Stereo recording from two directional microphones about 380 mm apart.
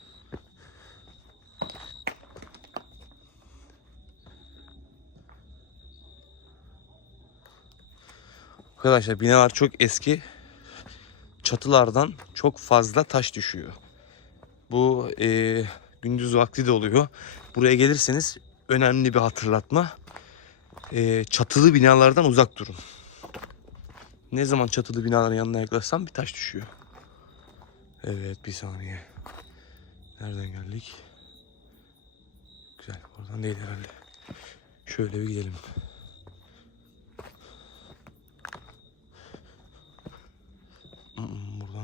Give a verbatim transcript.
Arkadaşlar binalar çok eski. Çatılardan çok fazla taş düşüyor. Bu e, gündüz vakti de oluyor. Buraya gelirseniz önemli bir hatırlatma. E, çatılı binalardan uzak durun. Ne zaman çatılı binaların yanına yaklaşsam bir taş düşüyor. Evet, bir saniye. Nereden geldik? Güzel, oradan değil herhalde. Şöyle bir gidelim. Buradan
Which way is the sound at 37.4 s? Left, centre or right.
Centre.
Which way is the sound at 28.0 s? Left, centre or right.
Centre.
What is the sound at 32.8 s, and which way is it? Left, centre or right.
Speech, centre.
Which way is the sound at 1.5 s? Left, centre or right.
Right.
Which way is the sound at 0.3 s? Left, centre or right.
Centre.